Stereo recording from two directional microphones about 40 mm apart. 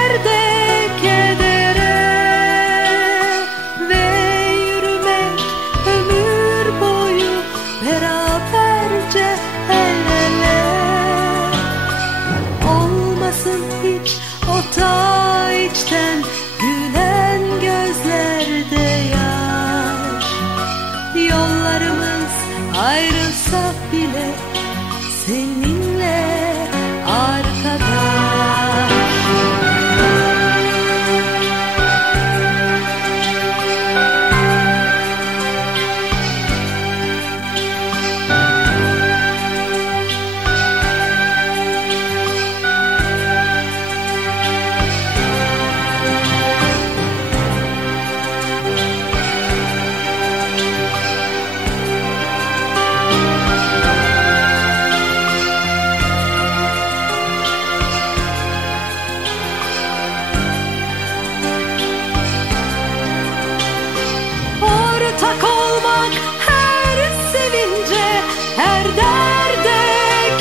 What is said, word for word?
Nerede kedere ve yürümek ömür boyu beraberce el ele. Olmasın hiç o ta içten gülen gözlerde yaş. Yollarımız ayrılsa bile seninle arkadaş. Ortak olmak her sevince, her derde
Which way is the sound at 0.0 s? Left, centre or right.
Left.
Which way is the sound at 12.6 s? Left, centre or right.
Left.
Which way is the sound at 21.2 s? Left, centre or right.
Left.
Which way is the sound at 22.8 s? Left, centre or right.
Left.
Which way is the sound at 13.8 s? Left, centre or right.
Left.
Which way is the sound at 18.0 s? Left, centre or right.
Left.